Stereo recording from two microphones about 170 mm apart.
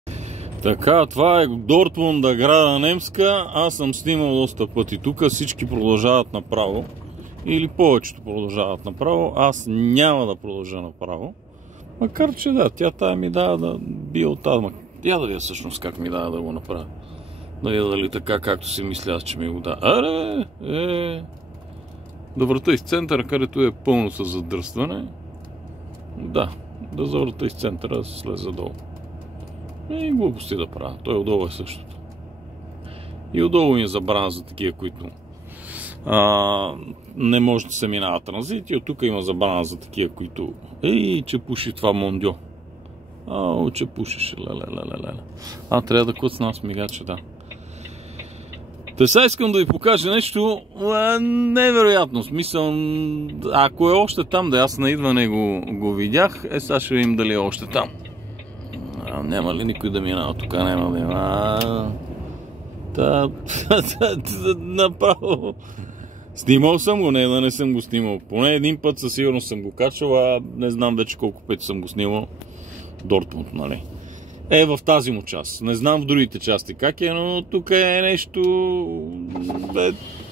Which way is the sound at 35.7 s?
10° right (ahead or behind).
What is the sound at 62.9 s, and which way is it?
Speech, 45° right (ahead or behind).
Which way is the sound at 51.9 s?
30° right (ahead or behind).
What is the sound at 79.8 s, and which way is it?
Speech, 50° right (ahead or behind).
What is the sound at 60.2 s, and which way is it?
Speech, 35° right (ahead or behind).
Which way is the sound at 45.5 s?
20° right (ahead or behind).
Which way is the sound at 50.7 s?
15° right (ahead or behind).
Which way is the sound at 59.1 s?
20° right (ahead or behind).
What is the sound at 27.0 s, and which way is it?
Speech, 35° right (ahead or behind).